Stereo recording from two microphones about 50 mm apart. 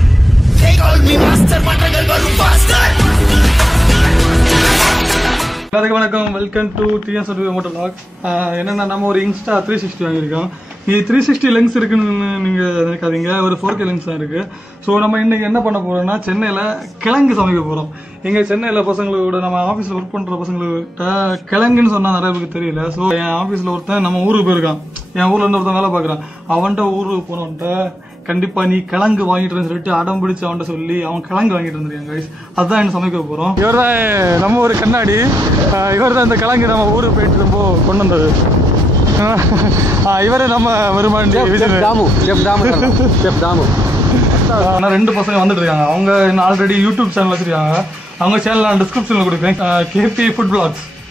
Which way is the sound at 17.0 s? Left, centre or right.
Centre.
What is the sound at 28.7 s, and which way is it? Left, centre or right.
A man's voice, centre.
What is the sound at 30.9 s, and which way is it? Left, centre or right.
A man's voice, right.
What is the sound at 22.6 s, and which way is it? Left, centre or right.
A man's voice, centre.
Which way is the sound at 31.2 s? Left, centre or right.
Centre.